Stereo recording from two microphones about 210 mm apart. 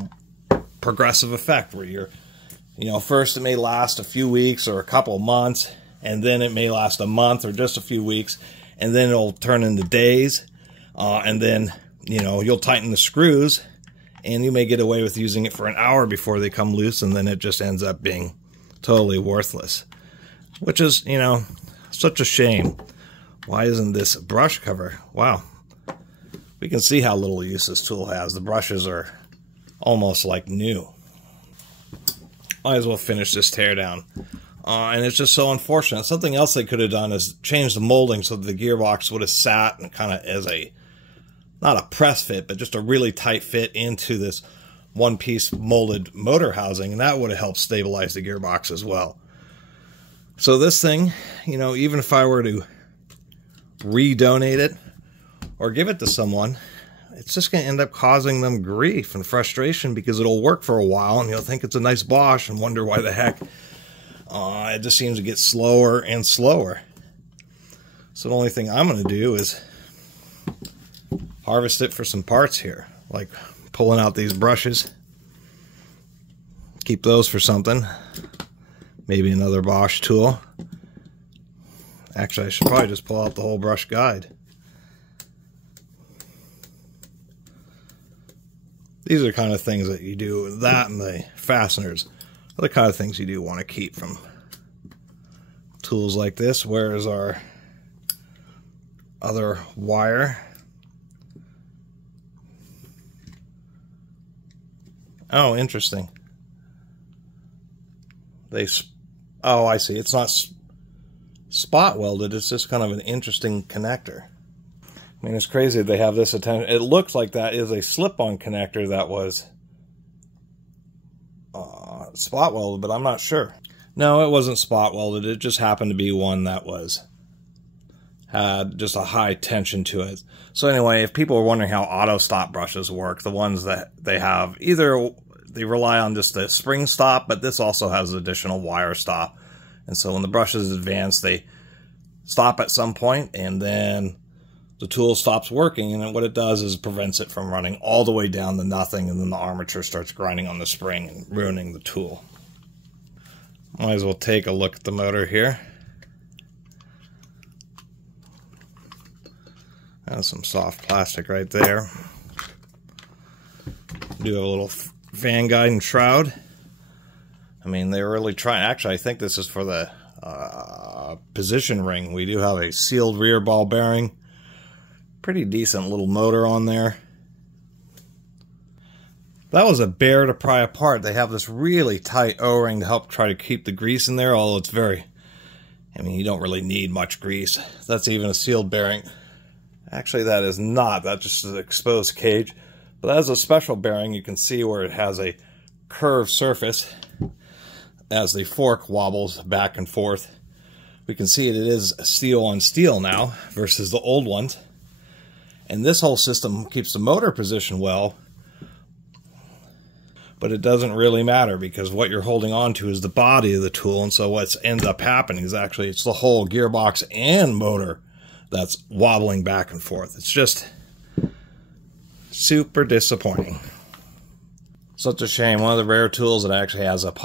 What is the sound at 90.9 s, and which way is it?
Speech, 45° right (ahead or behind).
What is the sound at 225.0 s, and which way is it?
Speech, 20° right (ahead or behind).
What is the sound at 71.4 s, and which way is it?
Speech, 35° right (ahead or behind).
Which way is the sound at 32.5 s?
35° right (ahead or behind).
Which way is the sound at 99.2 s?
50° right (ahead or behind).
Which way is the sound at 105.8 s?
25° right (ahead or behind).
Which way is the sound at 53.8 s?
60° right (ahead or behind).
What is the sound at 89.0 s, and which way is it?
Speech, 40° right (ahead or behind).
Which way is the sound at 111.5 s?
30° right (ahead or behind).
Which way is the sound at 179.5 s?
40° right (ahead or behind).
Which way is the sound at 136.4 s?
10° right (ahead or behind).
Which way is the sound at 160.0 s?
45° right (ahead or behind).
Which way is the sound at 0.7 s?
50° right (ahead or behind).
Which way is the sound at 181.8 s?
15° right (ahead or behind).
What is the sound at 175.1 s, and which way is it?
Speech, 10° right (ahead or behind).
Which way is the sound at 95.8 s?
55° right (ahead or behind).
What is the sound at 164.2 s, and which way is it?
Speech, 30° right (ahead or behind).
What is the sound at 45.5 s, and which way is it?
Speech, 40° right (ahead or behind).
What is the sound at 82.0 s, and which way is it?
Speech, 55° right (ahead or behind).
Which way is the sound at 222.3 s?
40° right (ahead or behind).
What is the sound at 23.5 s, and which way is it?
Speech, 50° right (ahead or behind).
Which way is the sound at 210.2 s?
35° right (ahead or behind).